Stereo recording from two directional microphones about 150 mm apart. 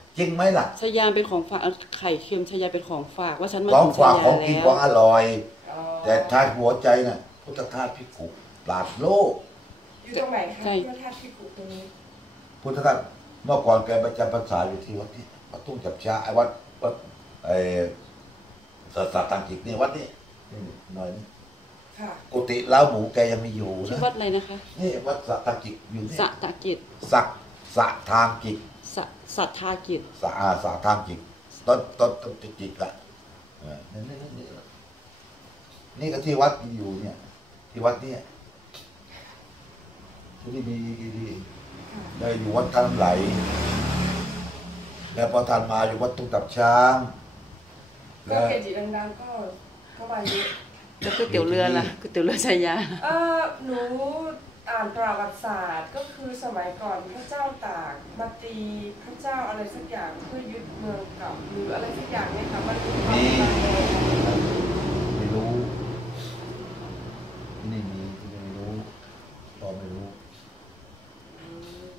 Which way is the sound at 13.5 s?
Centre (ahead or behind).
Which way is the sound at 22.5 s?
Centre (ahead or behind).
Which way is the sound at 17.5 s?
Centre (ahead or behind).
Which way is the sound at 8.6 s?
Centre (ahead or behind).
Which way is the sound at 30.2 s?
Centre (ahead or behind).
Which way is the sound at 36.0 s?
5° right (ahead or behind).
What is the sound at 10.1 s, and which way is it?
A woman's voice, 45° left (ahead or behind).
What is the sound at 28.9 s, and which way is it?
A woman's voice, 40° left (ahead or behind).